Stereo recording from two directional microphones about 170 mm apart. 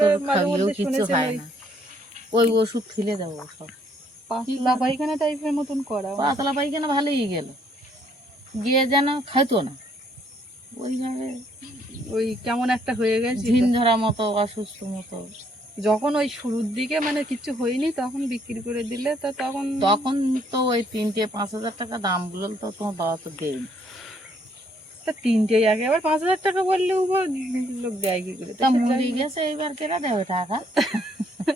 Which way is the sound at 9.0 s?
35° right (ahead or behind).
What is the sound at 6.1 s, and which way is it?
A woman's voice, 25° right (ahead or behind).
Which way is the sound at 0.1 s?
5° right (ahead or behind).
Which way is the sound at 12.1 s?
Centre (ahead or behind).